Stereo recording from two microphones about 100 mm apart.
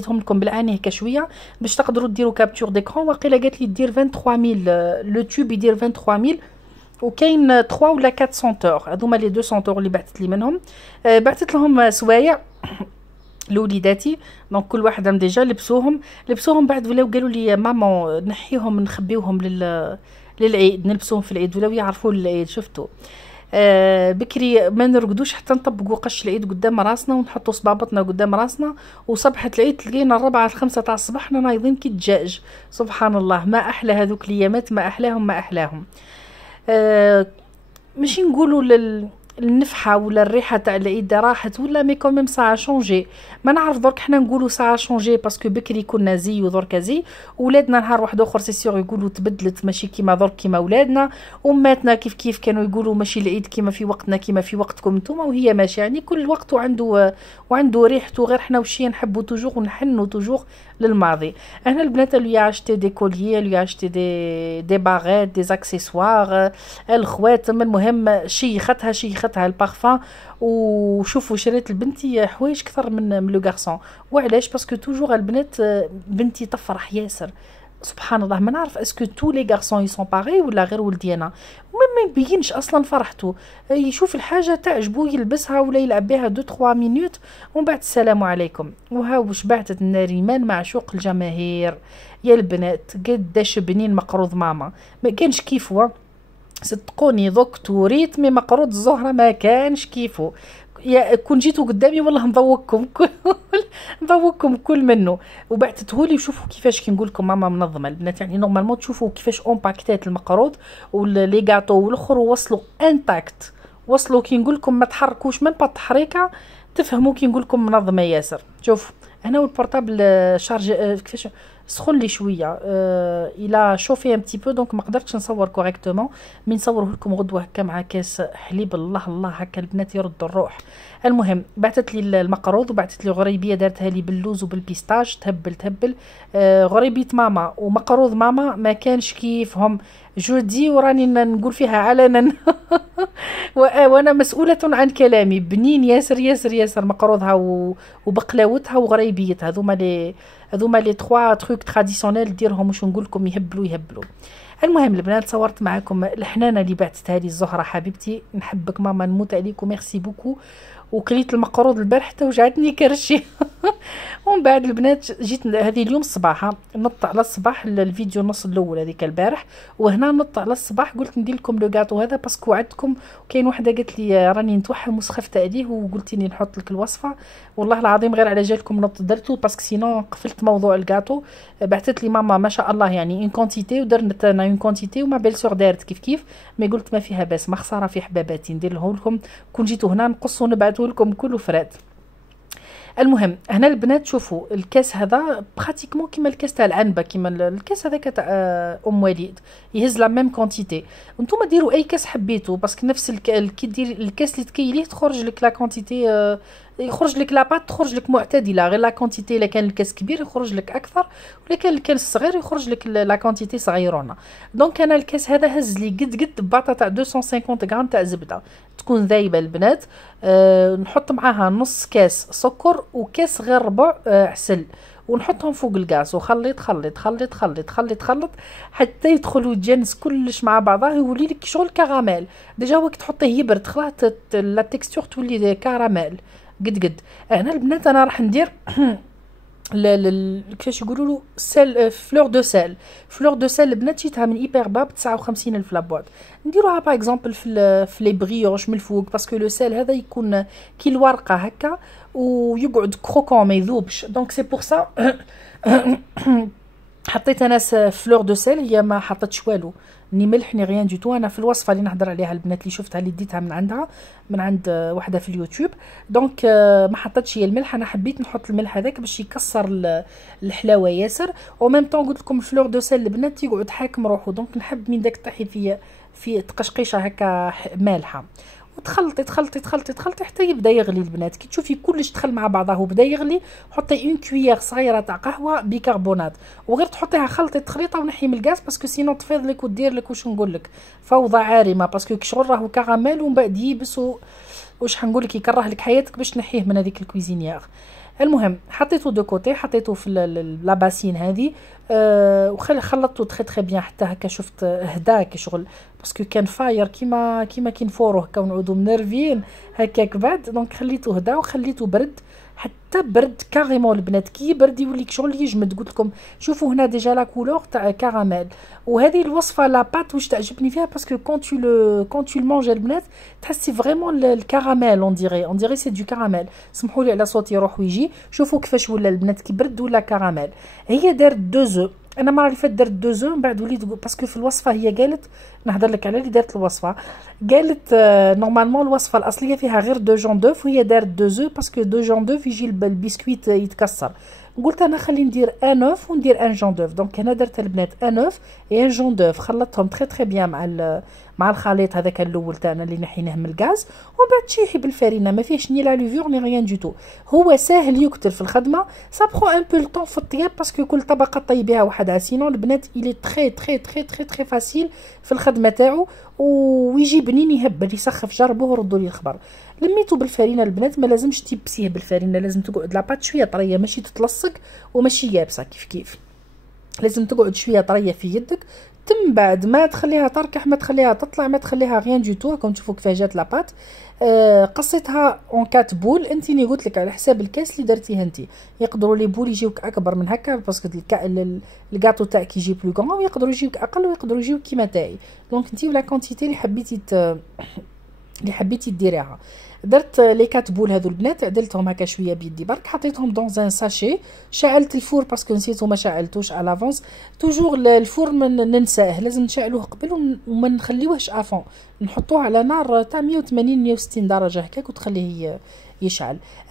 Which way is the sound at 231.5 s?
20° right (ahead or behind).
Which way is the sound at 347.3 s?
30° right (ahead or behind).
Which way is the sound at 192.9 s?
10° right (ahead or behind).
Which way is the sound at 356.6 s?
45° right (ahead or behind).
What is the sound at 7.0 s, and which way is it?
Speech, 15° left (ahead or behind).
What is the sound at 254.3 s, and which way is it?
Speech, 5° right (ahead or behind).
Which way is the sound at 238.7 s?
30° right (ahead or behind).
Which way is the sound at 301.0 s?
20° right (ahead or behind).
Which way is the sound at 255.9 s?
30° right (ahead or behind).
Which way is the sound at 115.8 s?
10° right (ahead or behind).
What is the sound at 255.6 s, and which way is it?
A woman's voice, 20° right (ahead or behind).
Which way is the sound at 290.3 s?
20° right (ahead or behind).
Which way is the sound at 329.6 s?
25° right (ahead or behind).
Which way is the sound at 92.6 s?
5° right (ahead or behind).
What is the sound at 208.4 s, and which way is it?
A woman's voice, 10° right (ahead or behind).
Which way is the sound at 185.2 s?
10° right (ahead or behind).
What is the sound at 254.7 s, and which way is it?
Speech, 5° right (ahead or behind).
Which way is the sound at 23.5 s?
Centre (ahead or behind).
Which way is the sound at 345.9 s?
45° right (ahead or behind).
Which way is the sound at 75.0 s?
Centre (ahead or behind).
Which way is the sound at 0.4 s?
Centre (ahead or behind).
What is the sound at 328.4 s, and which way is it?
Speech, 40° right (ahead or behind).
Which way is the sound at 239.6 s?
15° right (ahead or behind).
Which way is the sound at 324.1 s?
20° right (ahead or behind).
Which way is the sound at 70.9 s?
10° right (ahead or behind).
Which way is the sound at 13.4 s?
Centre (ahead or behind).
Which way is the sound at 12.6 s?
15° right (ahead or behind).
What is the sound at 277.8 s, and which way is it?
Speech, 20° right (ahead or behind).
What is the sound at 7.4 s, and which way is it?
Speech, 5° left (ahead or behind).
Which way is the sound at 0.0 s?
15° right (ahead or behind).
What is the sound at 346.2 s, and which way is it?
Speech, 35° right (ahead or behind).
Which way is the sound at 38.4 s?
10° right (ahead or behind).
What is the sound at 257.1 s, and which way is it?
A woman's voice, 15° right (ahead or behind).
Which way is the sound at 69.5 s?
Centre (ahead or behind).